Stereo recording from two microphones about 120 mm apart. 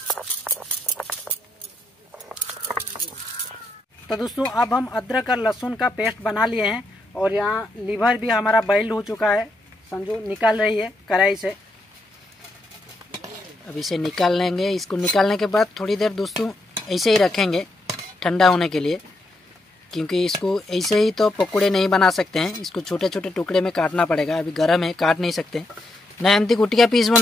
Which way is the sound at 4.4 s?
10° right (ahead or behind).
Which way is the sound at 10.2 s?
10° right (ahead or behind).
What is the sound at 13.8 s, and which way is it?
Speech, centre (ahead or behind).